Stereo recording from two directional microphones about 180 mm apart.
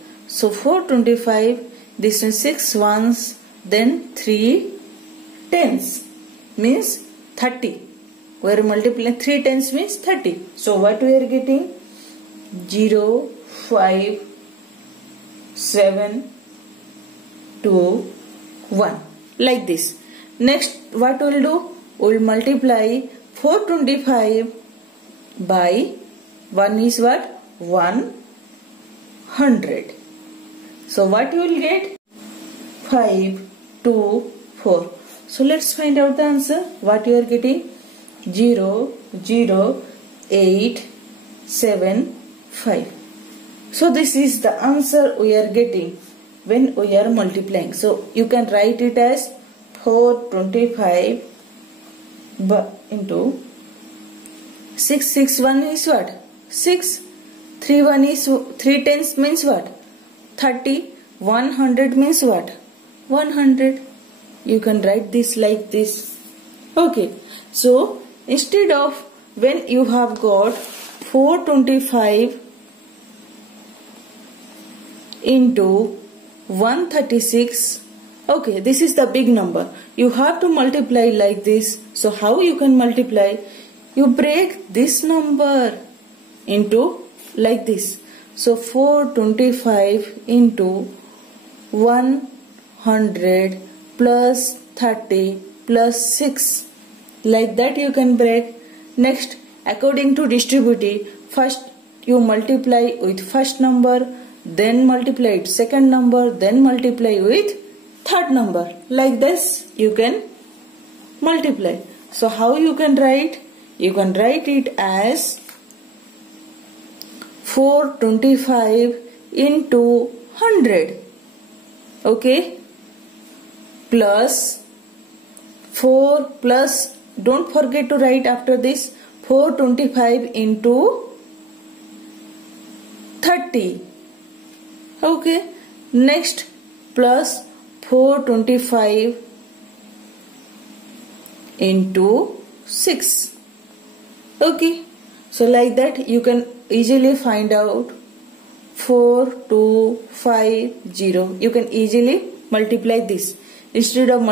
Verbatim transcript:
So four twenty-five, this means six ones, then three tens, means thirty. We are multiplying three tens means thirty. So what we are getting? zero, five, seven, two, one. Like this. Next, what we will do? We will multiply four twenty-five by one is what? one hundred. So what you will get? five, two, four. So let's find out the answer. What you are getting? zero, zero, eight, seven, five. So this is the answer we are getting when we are multiplying. So you can write it as four twenty-five into six, six, one is what? six. three, one is three tens means what? thirty. one hundred means what? one hundred. You can write this like this. Okay. So instead of when you have got four twenty-five into one thirty-six, okay, this is the big number. You have to multiply like this. So how you can multiply? You break this number into like this. So four twenty-five into one hundred plus thirty plus six. Like that you can break. Next, according to distributive, first you multiply with first number, then multiply with second number, then multiply with third number. Like this you can multiply. So how you can write? You can write it as four twenty-five into one hundred. Okay. Plus four plus, don't forget to write after this, four twenty-five into thirty. Okay. Next, plus four twenty-five into six. Okay. So like that you can easily find out four two five zero. You can easily multiply this. Instead of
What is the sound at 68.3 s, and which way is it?
A woman's voice, 50° right (ahead or behind).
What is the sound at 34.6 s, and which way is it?
A woman's voice, 60° right (ahead or behind).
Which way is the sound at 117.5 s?
50° right (ahead or behind).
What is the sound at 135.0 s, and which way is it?
A woman's voice, 50° right (ahead or behind).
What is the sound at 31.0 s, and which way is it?
A woman's voice, 60° right (ahead or behind).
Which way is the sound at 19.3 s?
45° right (ahead or behind).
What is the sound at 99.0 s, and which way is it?
A woman's voice, 55° right (ahead or behind).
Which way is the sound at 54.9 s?
55° right (ahead or behind).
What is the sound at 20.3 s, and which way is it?
A woman's voice, 55° right (ahead or behind).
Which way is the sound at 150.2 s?
55° right (ahead or behind).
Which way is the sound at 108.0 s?
35° right (ahead or behind).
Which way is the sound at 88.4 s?
55° right (ahead or behind).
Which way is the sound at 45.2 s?
60° right (ahead or behind).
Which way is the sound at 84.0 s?
55° right (ahead or behind).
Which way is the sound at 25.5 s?
55° right (ahead or behind).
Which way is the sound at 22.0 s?
55° right (ahead or behind).